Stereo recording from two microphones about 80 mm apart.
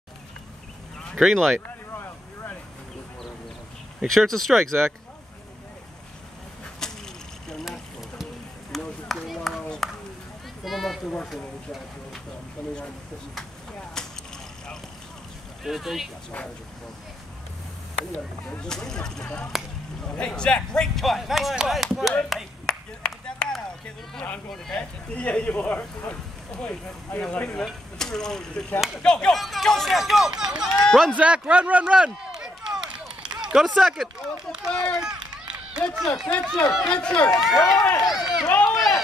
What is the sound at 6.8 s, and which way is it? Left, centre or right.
Vehicle, centre.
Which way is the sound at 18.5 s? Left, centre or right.
Centre.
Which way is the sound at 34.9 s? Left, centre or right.
Centre.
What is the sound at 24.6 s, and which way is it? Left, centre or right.
Speech, centre.